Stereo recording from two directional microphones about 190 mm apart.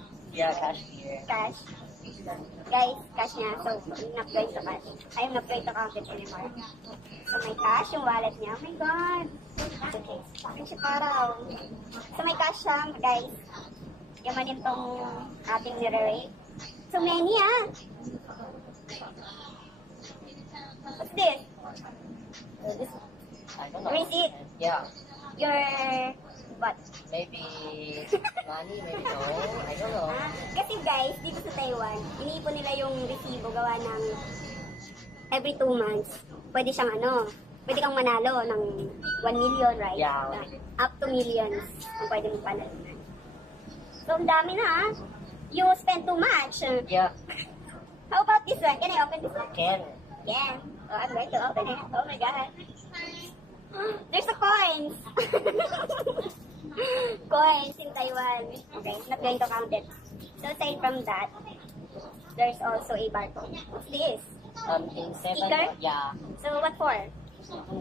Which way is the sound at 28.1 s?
15° right (ahead or behind).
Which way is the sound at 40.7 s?
15° right (ahead or behind).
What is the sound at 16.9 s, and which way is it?
Child singing, 20° right (ahead or behind).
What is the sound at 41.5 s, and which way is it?
A child's voice, centre (ahead or behind).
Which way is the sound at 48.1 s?
15° right (ahead or behind).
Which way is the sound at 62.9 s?
15° right (ahead or behind).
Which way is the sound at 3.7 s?
Centre (ahead or behind).